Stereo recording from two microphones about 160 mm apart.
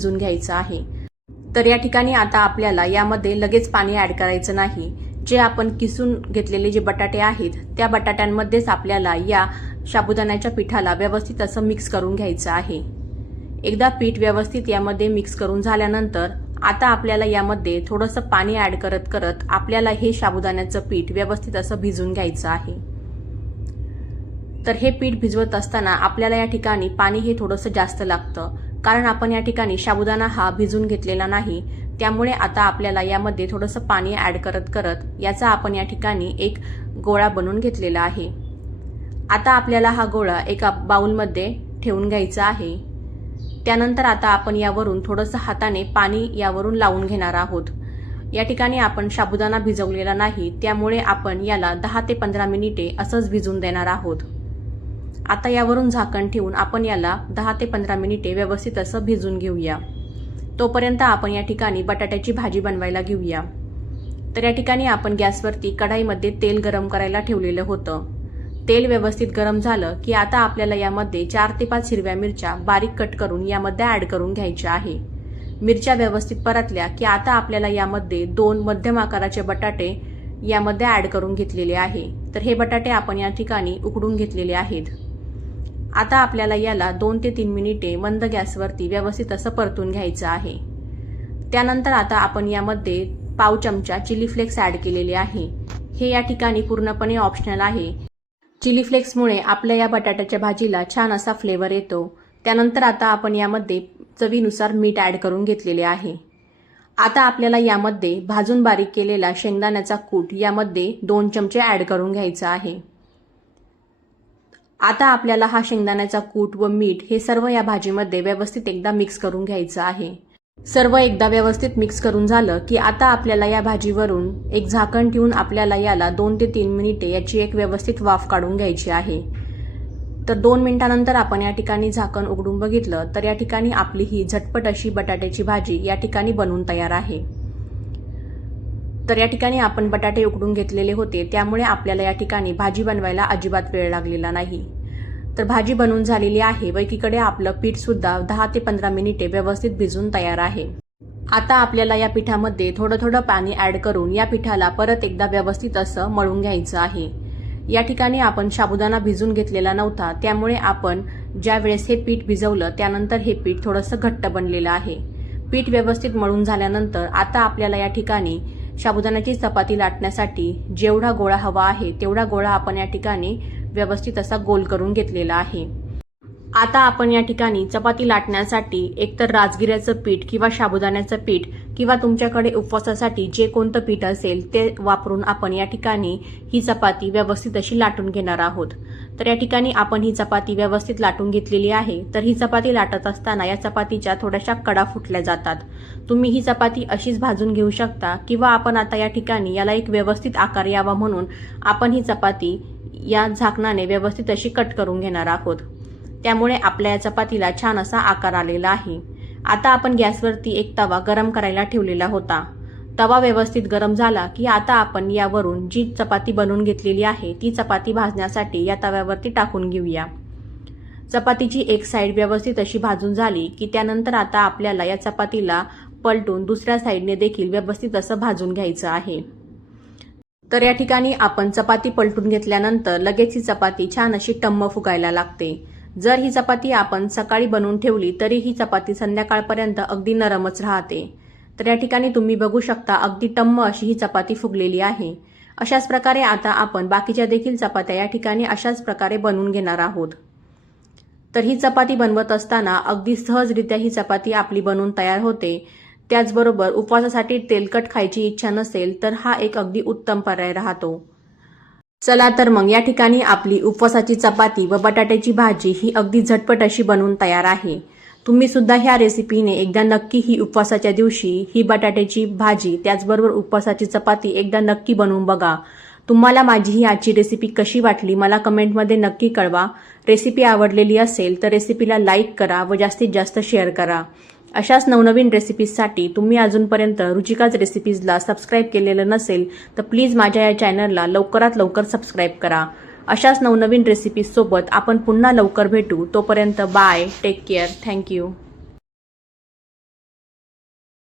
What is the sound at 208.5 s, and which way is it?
A woman's voice, 15° right (ahead or behind).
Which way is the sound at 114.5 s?
20° right (ahead or behind).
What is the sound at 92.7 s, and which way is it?
A woman's voice, 15° right (ahead or behind).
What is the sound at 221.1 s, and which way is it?
A woman's voice, 15° right (ahead or behind).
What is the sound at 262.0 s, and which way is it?
A woman's voice, 20° right (ahead or behind).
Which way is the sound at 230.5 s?
20° right (ahead or behind).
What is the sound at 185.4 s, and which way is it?
A woman's voice, 15° right (ahead or behind).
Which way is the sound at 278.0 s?
15° right (ahead or behind).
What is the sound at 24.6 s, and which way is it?
A woman's voice, 15° right (ahead or behind).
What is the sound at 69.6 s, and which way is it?
A woman's voice, 10° right (ahead or behind).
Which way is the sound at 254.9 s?
15° right (ahead or behind).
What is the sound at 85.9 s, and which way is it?
A woman's voice, 15° right (ahead or behind).